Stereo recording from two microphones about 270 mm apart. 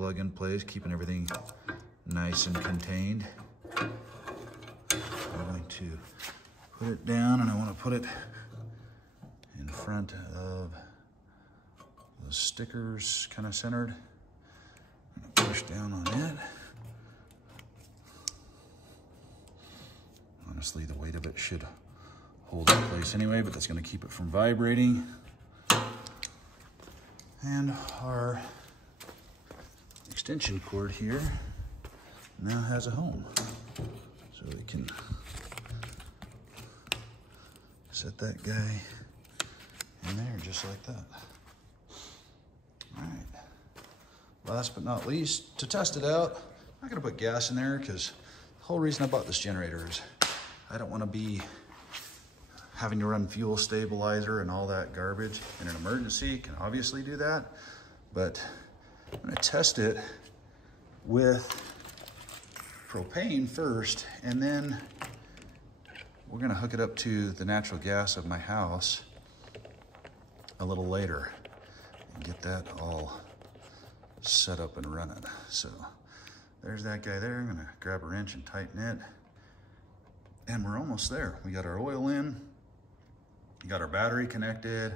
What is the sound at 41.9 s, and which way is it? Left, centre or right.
Snort, centre.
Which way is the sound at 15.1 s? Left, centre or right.
Centre.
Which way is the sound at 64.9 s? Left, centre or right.
Centre.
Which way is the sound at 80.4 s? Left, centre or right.
Centre.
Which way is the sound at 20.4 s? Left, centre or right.
Centre.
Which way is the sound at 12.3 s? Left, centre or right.
Centre.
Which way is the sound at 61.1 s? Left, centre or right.
Centre.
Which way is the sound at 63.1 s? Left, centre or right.
Centre.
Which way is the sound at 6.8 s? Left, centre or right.
Centre.